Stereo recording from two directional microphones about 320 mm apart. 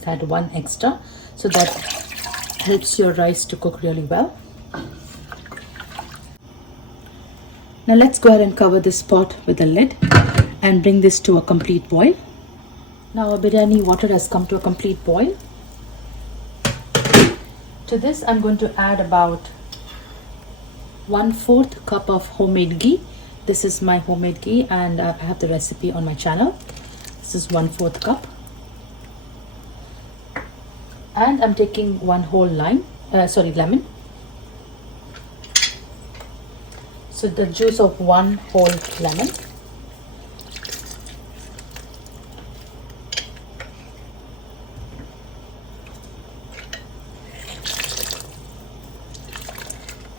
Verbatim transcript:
Add one extra so that helps your rice to cook really well. Now let's go ahead and cover this pot with a lid and bring this to a complete boil. Now our biryani water has come to a complete boil. To this I'm going to add about one fourth cup of homemade ghee. This is my homemade ghee and I have the recipe on my channel. This is one fourth cup. And I'm taking one whole lime, uh, sorry lemon. So the juice of one whole lemon.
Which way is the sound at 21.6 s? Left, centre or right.
Centre.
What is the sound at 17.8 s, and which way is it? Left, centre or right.
A woman's voice, centre.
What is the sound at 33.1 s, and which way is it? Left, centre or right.
A woman's voice, centre.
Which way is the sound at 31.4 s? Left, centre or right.
Centre.